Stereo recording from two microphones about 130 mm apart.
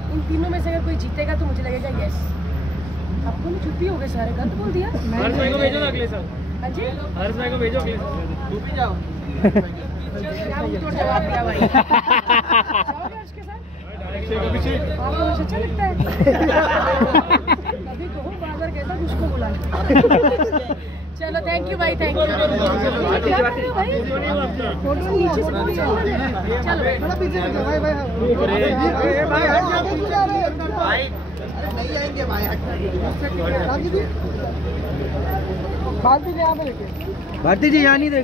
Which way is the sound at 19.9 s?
60° left (ahead or behind).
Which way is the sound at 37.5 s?
90° left.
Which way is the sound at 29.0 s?
10° right (ahead or behind).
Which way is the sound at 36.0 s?
40° left (ahead or behind).